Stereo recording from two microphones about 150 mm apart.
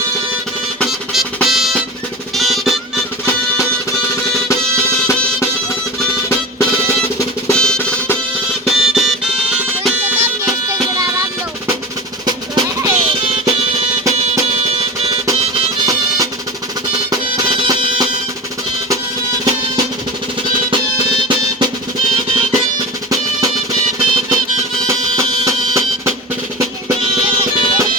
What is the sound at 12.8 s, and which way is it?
Music, 35° right (ahead or behind).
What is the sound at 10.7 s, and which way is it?
Music, 20° right (ahead or behind).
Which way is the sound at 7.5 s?
5° left (ahead or behind).